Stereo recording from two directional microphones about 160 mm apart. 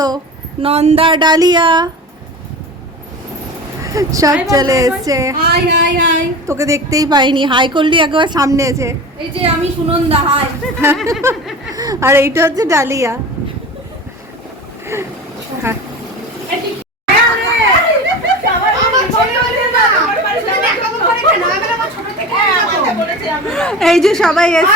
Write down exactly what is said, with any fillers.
Nanda dahlia সব চলে এসছে। হাই হাই হাই, তোকে দেখতেই পাইনি, হাই করলি একবার সামনে এসে। এই যে আমি সুনন্দা, হাই। আর এইটা হচ্ছে ডালিয়া। এই যে সবাই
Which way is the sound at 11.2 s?
15° right (ahead or behind).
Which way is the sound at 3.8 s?
20° right (ahead or behind).